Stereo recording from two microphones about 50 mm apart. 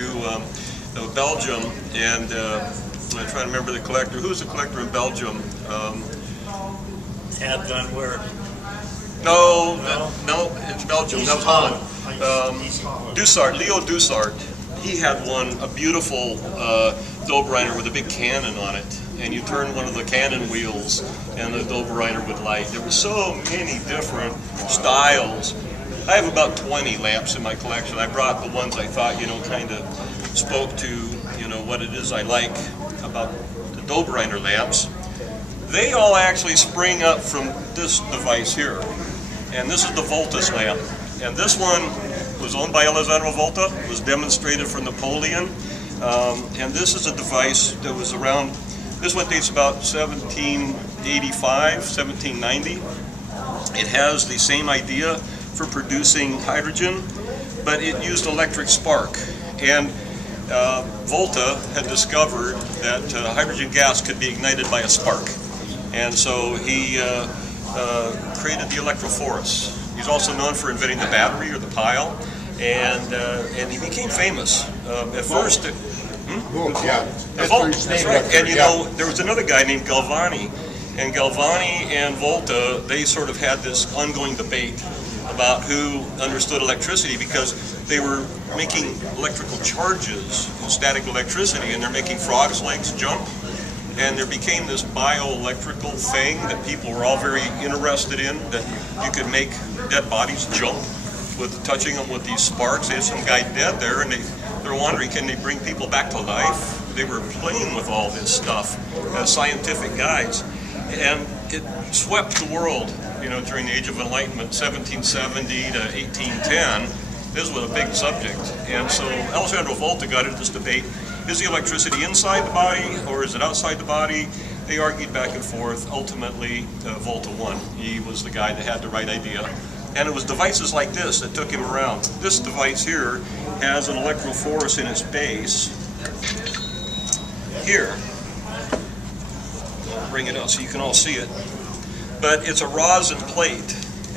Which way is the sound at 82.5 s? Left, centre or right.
Centre.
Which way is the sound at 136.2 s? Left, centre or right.
Centre.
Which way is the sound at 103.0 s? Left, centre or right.
Centre.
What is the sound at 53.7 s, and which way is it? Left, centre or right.
A man's voice, centre.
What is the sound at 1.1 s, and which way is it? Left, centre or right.
Speech, centre.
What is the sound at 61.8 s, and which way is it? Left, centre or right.
Speech, centre.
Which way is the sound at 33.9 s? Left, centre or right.
Centre.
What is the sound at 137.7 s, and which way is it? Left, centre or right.
Speech, centre.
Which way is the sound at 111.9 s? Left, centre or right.
Centre.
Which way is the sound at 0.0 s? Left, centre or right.
Centre.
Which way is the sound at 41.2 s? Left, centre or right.
Centre.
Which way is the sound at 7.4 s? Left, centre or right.
Right.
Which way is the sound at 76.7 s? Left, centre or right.
Left.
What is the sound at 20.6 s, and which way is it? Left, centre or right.
A man's voice, centre.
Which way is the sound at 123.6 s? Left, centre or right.
Centre.